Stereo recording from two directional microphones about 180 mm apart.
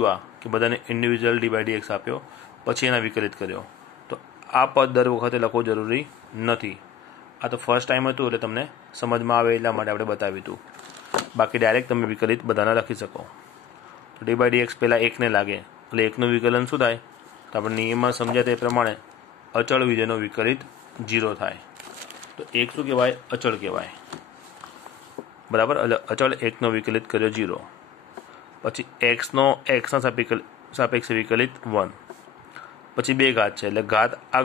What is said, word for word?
कि बधाने individual D bye D x आप्यो पछी एना विकलित कर्यो तो आ पद दर वखते लखवो जरूरी नथी। आ तो फर्स्ट टाइम हतुं એટલે તમને સમજમાં આવે એટલા માટે આપણે બતાવ્યું હતું। બાકી ડાયરેક્ટ તમે વિકલિત બધાને લખી શકો। તો ડી બાય ડી एक्स પહેલાં એકને લાગે એટલે એકનું વિકલન શું થાય તો આપણે નિયમમાં સમજ્યા તે પ્રમાણે અચળ વિધેયનો વિકલિત જીરો થાય। તો એક શું કહેવાય અચળ કહેવાય બરાબર। એટલે અચળ એકનો વિકલિત કર્યો જીરો પછી એક્સનો એક્સના સાપેક્ષે વિકલિત વન પછી બે ઘાત છે એટલે ઘાત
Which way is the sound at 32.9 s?
5° right (ahead or behind).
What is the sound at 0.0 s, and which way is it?
Speech, 5° right (ahead or behind).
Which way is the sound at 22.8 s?
35° left (ahead or behind).